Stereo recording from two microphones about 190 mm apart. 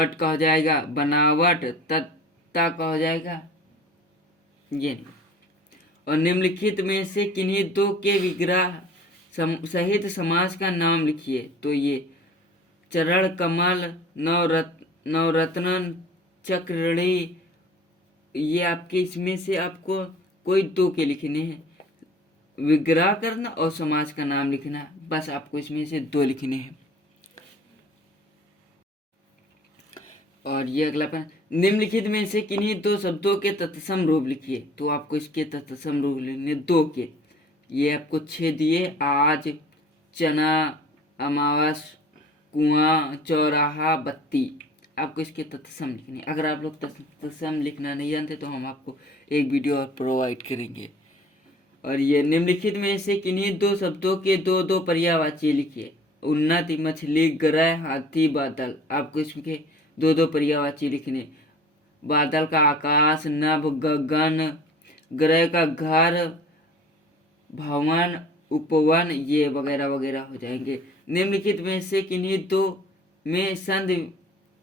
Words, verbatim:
But का हो जाएगा बनावट, तत्ता का हो जाएगा ये नहीं। और निम्नलिखित में से किन्हीं दो के विग्रह सम, सहित समास का नाम लिखिए। तो ये चरण कमल, नवरत्न नवरत्न, चक्रणी, ये आपके इसमें से आपको कोई दो के लिखने हैं। विग्रह करना और समास का नाम लिखना, बस आपको इसमें से दो लिखने हैं। और ये अगला पन, निम्नलिखित में से किन्हीं दो शब्दों के तत्सम रूप लिखिए। तो आपको इसके तत्सम रूप लिखने दो के। ये आपको छह दिए, आज, चना, अमावस, कुआं, चौराहा, बत्ती। आपको इसके तत्सम लिखने। अगर आप लोग तत्सम लिखना नहीं जानते तो हम आपको एक वीडियो और प्रोवाइड करेंगे। और ये निम्नलिखित में से किन्हीं दो शब्दों के दो दो पर्यायवाची लिखिए। उन्नति, मछली, ग्रह, हाथी, बादल। आपको इसके दो दो पर्यायवाची लिखने। बादल का आकाश, नभ, गगन, ग्रह का घर, भवन, उपवन, ये वगैरह वगैरह हो जाएंगे। निम्नलिखित में से किन्हीं दो में संधि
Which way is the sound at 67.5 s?
55° left (ahead or behind).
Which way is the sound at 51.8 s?
45° left (ahead or behind).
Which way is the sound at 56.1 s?
60° left (ahead or behind).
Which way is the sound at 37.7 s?
55° left (ahead or behind).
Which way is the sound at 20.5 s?
60° left (ahead or behind).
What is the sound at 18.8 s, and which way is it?
Speech, 60° left (ahead or behind).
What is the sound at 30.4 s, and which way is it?
Speech, 45° left (ahead or behind).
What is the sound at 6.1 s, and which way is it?
Speech, 60° left (ahead or behind).